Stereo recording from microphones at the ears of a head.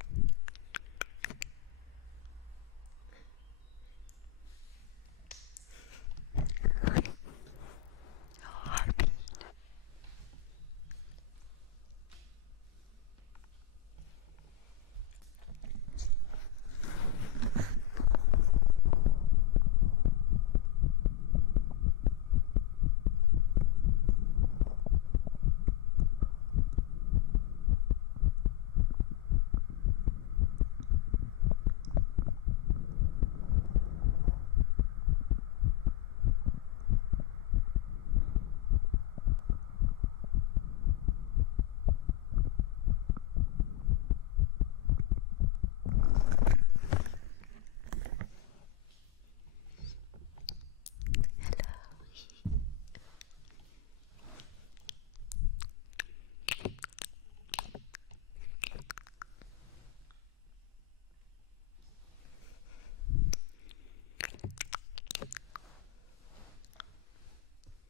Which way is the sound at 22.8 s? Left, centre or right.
Left.